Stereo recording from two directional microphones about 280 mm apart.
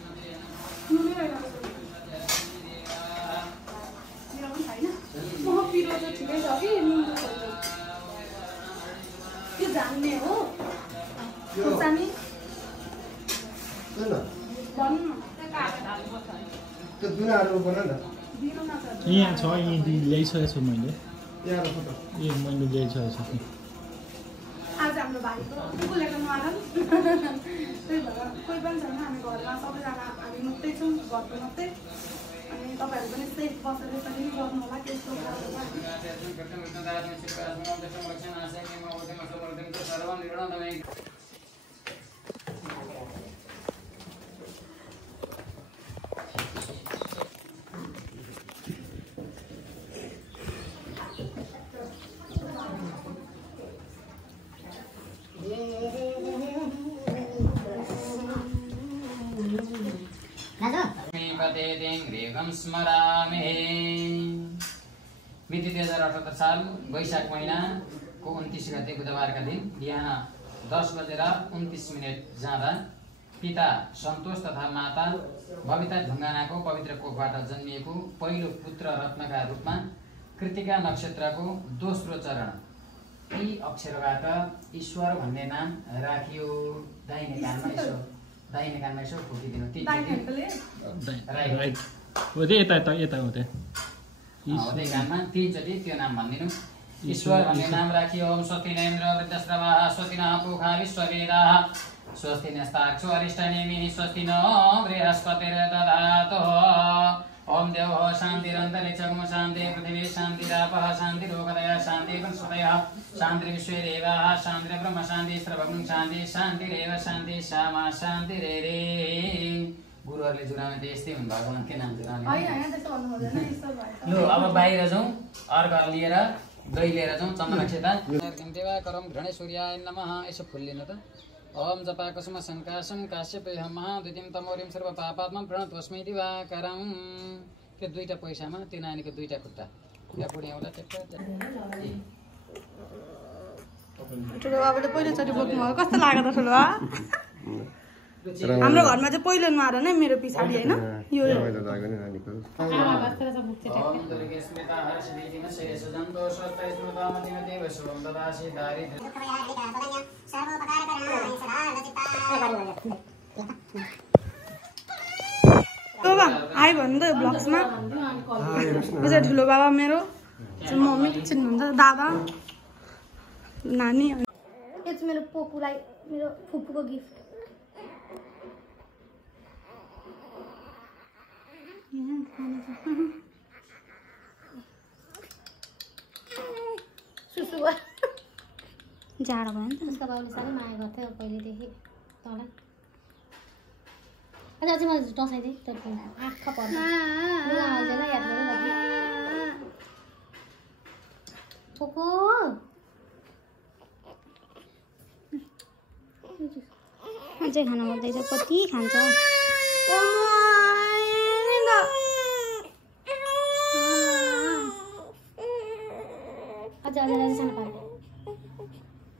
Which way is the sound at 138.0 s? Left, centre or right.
Centre.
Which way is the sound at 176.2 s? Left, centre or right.
Centre.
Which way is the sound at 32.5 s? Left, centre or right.
Centre.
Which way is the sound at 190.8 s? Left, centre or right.
Centre.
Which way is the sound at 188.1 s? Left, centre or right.
Centre.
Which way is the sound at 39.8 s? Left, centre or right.
Centre.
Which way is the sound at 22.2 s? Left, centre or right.
Centre.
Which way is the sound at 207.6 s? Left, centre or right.
Centre.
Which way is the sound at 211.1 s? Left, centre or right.
Centre.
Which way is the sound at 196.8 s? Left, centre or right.
Centre.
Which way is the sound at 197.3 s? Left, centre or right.
Centre.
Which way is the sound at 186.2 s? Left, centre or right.
Centre.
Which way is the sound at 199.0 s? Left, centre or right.
Centre.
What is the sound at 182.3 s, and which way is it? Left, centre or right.
A woman's voice, centre.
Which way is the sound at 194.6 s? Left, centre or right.
Centre.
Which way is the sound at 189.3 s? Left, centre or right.
Centre.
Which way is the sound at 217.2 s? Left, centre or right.
Centre.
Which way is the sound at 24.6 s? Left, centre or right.
Centre.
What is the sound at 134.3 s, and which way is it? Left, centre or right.
A man's voice, centre.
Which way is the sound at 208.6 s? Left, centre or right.
Centre.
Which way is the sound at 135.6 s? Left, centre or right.
Centre.